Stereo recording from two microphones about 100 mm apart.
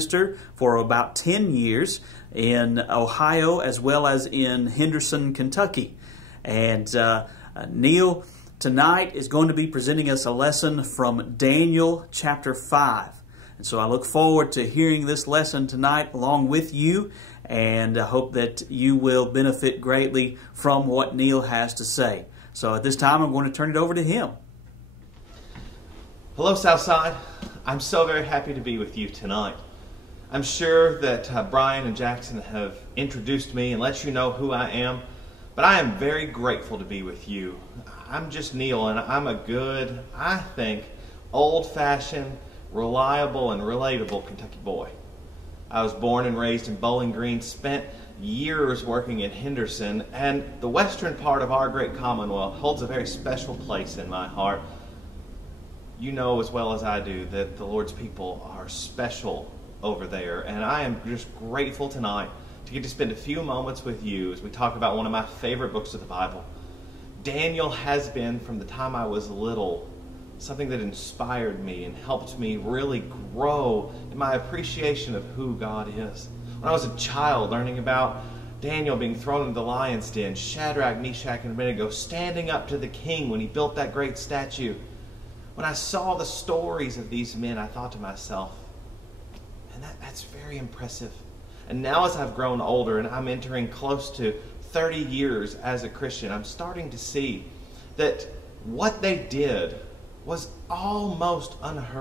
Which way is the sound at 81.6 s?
Centre (ahead or behind).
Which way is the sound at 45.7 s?
5° left (ahead or behind).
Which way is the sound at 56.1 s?
5° left (ahead or behind).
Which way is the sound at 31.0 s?
5° left (ahead or behind).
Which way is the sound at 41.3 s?
5° left (ahead or behind).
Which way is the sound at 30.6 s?
15° right (ahead or behind).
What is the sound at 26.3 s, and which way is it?
Speech, centre (ahead or behind).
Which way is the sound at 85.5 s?
5° left (ahead or behind).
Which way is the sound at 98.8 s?
5° left (ahead or behind).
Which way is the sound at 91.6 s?
5° left (ahead or behind).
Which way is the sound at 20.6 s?
35° right (ahead or behind).